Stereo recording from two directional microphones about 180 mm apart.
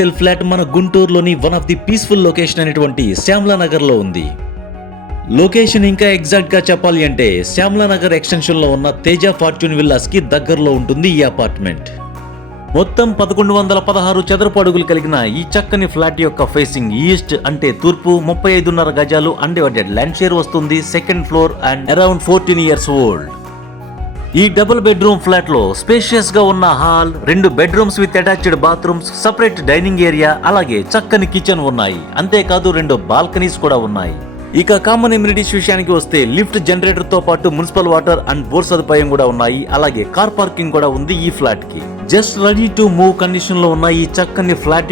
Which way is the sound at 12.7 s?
35° left (ahead or behind).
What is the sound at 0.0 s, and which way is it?
Music, 55° left (ahead or behind).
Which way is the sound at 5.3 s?
55° left (ahead or behind).